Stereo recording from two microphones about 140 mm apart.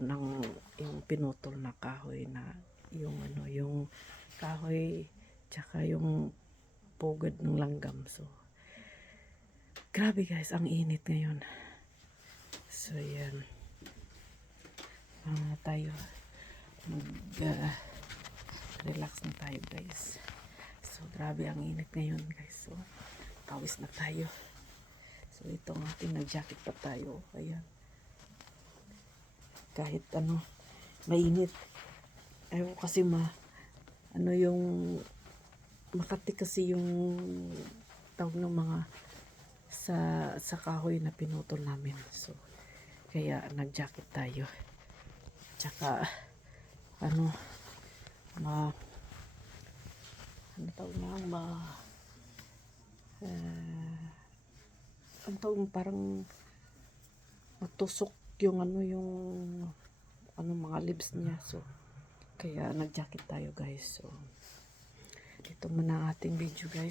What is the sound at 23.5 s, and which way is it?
Speech, 20° right (ahead or behind).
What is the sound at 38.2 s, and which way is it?
Speech, 20° right (ahead or behind).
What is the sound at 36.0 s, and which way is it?
Speech, 15° right (ahead or behind).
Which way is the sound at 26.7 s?
30° right (ahead or behind).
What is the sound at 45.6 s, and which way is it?
Speech, 15° right (ahead or behind).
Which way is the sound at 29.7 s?
20° right (ahead or behind).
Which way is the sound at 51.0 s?
5° left (ahead or behind).